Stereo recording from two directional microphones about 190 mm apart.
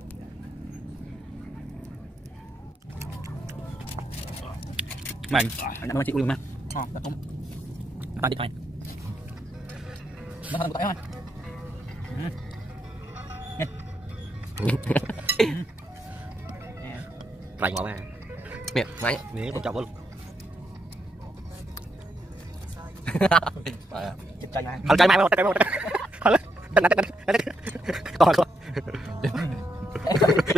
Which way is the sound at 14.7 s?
10° left (ahead or behind).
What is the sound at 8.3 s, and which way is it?
Speech, 25° right (ahead or behind).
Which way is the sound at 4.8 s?
Centre (ahead or behind).